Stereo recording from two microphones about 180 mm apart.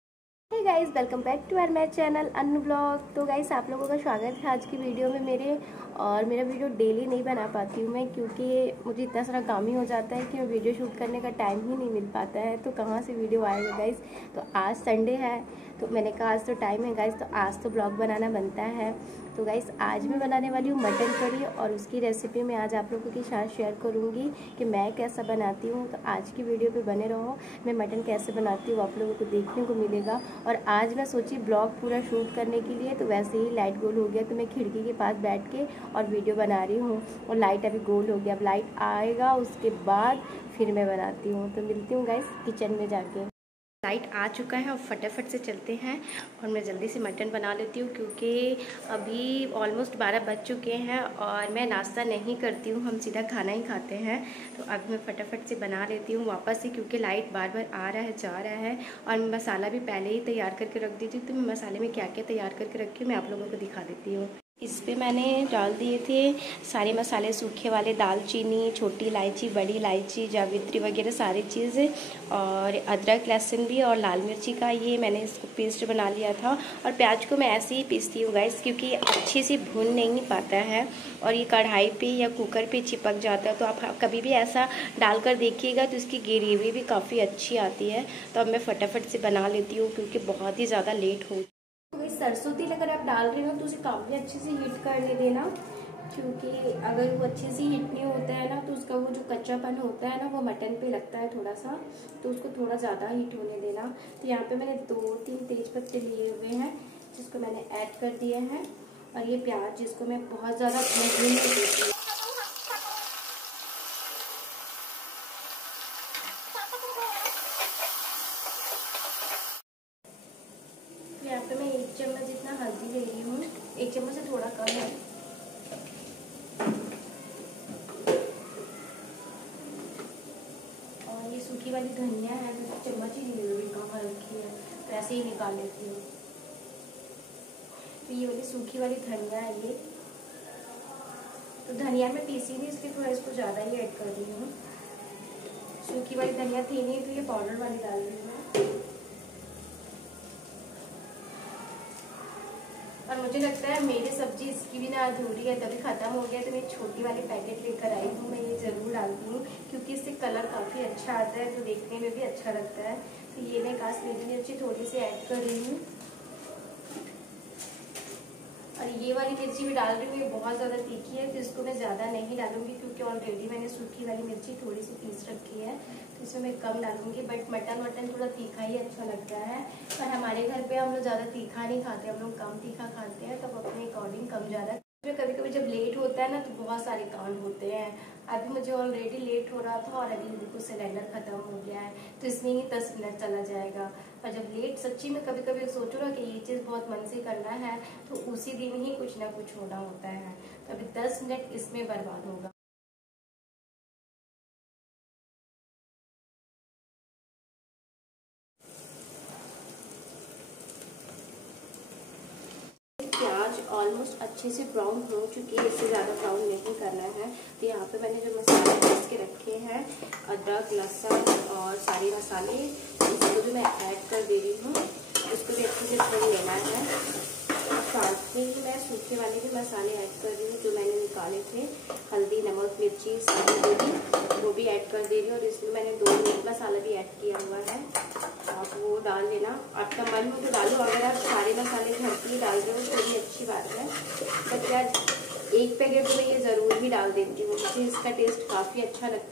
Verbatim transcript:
Hey guys, welcome back to our my channel Anu blog. तो guys आप लोगों का स्वागत है आज की वीडियो में मेरे। और मेरा वीडियो डेली नहीं बना पाती हूँ मैं, क्योंकि मुझे इतना सारा काम ही हो जाता है कि मैं वीडियो शूट करने का टाइम ही नहीं मिल पाता है। तो कहाँ से वीडियो आएगा गाइस। तो आज संडे है तो मैंने कहा आज तो टाइम है गाइस, तो आज तो ब्लॉग बनाना बनता है। तो गाइस आज मैं बनाने वाली हूँ मटन करी, और उसकी रेसिपी मैं आज आप लोगों के साथ शेयर करूँगी कि मैं कैसा बनाती हूँ। तो आज की वीडियो पे बने रहो, मैं मटन कैसे बनाती हूँ आप लोगों को देखने को मिलेगा। और आज मैं सोची ब्लॉग पूरा शूट करने के लिए, तो वैसे ही लाइट गोल हो गया तो मैं खिड़की के पास बैठ के और वीडियो बना रही हूँ। और लाइट अभी गोल हो गया, अब लाइट आएगा उसके बाद फिर मैं बनाती हूँ। तो मिलती हूँ गाइस किचन में जाके। लाइट आ चुका है और फटाफट से चलते हैं और मैं जल्दी से मटन बना लेती हूँ, क्योंकि अभी ऑलमोस्ट बारह बज चुके हैं और मैं नाश्ता नहीं करती हूँ, हम सीधा खाना ही खाते हैं। तो अभी मैं फटाफट से बना लेती हूँ वापस से, क्योंकि लाइट बार बार आ रहा है जा रहा है। और मैं मसाला भी पहले ही तैयार करके रख दी थी, तो मैं मसाले में क्या क्या तैयार करके रखी हूँ मैं आप लोगों को दिखा देती हूँ। इस पे मैंने डाल दिए थे सारे मसाले सूखे वाले, दालचीनी, छोटी इलायची, बड़ी इलायची, जावित्री वगैरह सारी चीज़ें, और अदरक लहसुन भी, और लाल मिर्ची का ये मैंने इसको पेस्ट बना लिया था। और प्याज को मैं ऐसे ही पीसती हूँ गाइस, क्योंकि अच्छे से भून नहीं पाता है और ये कढ़ाई पे या कुकर पे चिपक जाता है। तो आप कभी भी ऐसा डालकर देखिएगा तो इसकी ग्रेवी भी काफ़ी अच्छी आती है। तो अब मैं फटाफट से बना लेती हूँ, क्योंकि बहुत ही ज़्यादा लेट हो। सरसों तेल अगर आप डाल रहे हो तो उसे काफ़ी अच्छे से हीट करने देना, क्योंकि अगर वो अच्छे से हीट नहीं होता है ना तो उसका वो जो कच्चापन होता है ना वो मटन पे लगता है थोड़ा सा, तो उसको थोड़ा ज़्यादा हीट होने देना। तो यहाँ पे मैंने दो तीन तेज पत्ते लिए हुए हैं जिसको मैंने ऐड कर दिए हैं, और ये प्याज जिसको मैं बहुत ज़्यादा भून नहीं देती हूँ। यहाँ पे मैं एक चम्मच जितना हल्दी ले रही हूँ, एक चम्मच से थोड़ा कम है। और ये सूखी वाली धनिया है, तो चम्मच ही नहीं ले रही, कम हल्की है तो ऐसे ही निकाल लेती हूँ। तो ये वाली सूखी वाली धनिया है ये, तो धनिया में पीसी नहीं इसलिए थोड़ा इसको ज़्यादा ही ऐड कर रही हूँ। सूखी वाली धनिया थी नहीं तो ये पाउडर वाली डाल रही हूँ। और मुझे लगता है मेरी सब्जी इसकी भी ना अधूरी है, तभी ख़त्म हो गया तो मैं छोटी वाली पैकेट लेकर आई हूँ। मैं ये ज़रूर डालती हूँ क्योंकि इससे कलर काफ़ी अच्छा आता है, तो देखने में भी अच्छा लगता है। तो ये मैं कश्मीरी मिर्ची थोड़ी सी ऐड कर रही हूँ, और ये वाली मिर्ची भी डाल रही हूँ। ये बहुत ज़्यादा तीखी है तो इसको मैं ज़्यादा नहीं डालूंगी, क्योंकि ऑलरेडी मैंने सूखी वाली मिर्ची थोड़ी सी पीस रखी है, तो इसमें मैं कम डालूंगी। बट मटन वटन थोड़ा तीखा ही अच्छा लगता है, पर हमारे घर पे हम लोग ज़्यादा तीखा नहीं खाते, हम लोग कम तीखा खाते हैं, तो अपने अकॉर्डिंग कम ज़्यादा। कभी कभी जब लेट होता है ना तो बहुत सारे काम होते हैं। अभी मुझे ऑलरेडी लेट हो रहा था और अभी बिल्कुल सिलेंडर ख़त्म हो गया है, तो इसमें ही दस मिनट चला जाएगा। और जब लेट सच्ची में कभी कभी सोचो ना कि ये चीज़ बहुत मन से करना है, तो उसी दिन ही कुछ ना कुछ होना होता है, तो अभी दस मिनट इसमें बर्बाद होगा। प्याज ऑलमोस्ट अच्छे से ब्राउन हो चुकी है, इससे ज़्यादा ब्राउन नहीं करना है। तो यहाँ पे मैंने जो मसाले पीस के रखे हैं, अदरक लहसुन और सारे मसाले, इसको जो मैं ऐड कर दे रही हूँ, इसको भी अच्छे से भून लेना है। और साथ में ही मैं सूखे वाले भी मसाले ऐड कर रही हूँ जो मैंने निकाले थे, हल्दी, नमक, मिर्ची सारी भी वो भी ऐड कर दे रही हूँ। और इसमें मैंने दो मीट मसाला भी ऐड किया हुआ है, आप वो डाल लेना। आपका मन हो तो डालो, अगर आप सारे मसाले घर पे ही डाल रहे हो तो भी अच्छी बात है। बट यार एक पैकेट में ये ज़रूर ही डाल देती हूँ, मुझे इसका टेस्ट काफ़ी अच्छा लगता है।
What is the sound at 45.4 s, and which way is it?
A woman's voice, 5° left (ahead or behind).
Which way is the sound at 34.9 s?
5° left (ahead or behind).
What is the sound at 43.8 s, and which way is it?
A woman's voice, centre (ahead or behind).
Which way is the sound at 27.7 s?
5° left (ahead or behind).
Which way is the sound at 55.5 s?
Centre (ahead or behind).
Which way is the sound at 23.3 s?
5° left (ahead or behind).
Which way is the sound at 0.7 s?
5° left (ahead or behind).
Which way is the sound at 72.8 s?
Centre (ahead or behind).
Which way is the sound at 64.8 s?
5° right (ahead or behind).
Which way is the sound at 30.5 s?
Centre (ahead or behind).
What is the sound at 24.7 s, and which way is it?
A woman's voice, 5° left (ahead or behind).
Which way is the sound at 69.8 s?
5° right (ahead or behind).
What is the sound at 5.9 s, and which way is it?
A woman's voice, 5° left (ahead or behind).